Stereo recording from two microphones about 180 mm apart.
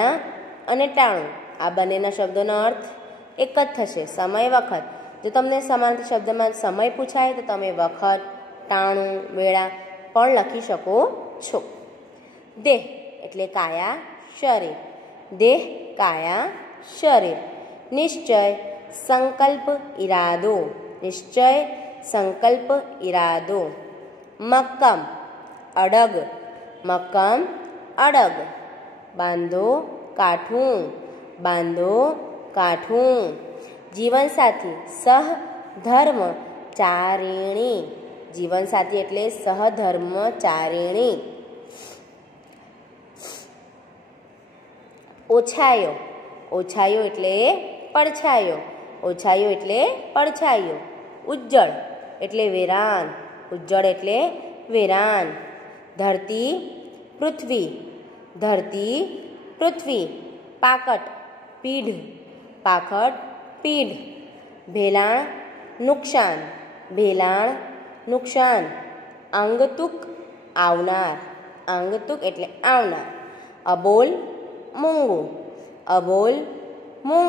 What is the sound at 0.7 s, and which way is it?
A woman's voice, 25° left (ahead or behind).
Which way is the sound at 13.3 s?
20° left (ahead or behind).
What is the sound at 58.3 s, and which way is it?
A woman's voice, 25° left (ahead or behind).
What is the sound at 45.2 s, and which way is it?
A woman's voice, 25° left (ahead or behind).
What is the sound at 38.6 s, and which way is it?
A woman's voice, 25° left (ahead or behind).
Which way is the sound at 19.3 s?
20° left (ahead or behind).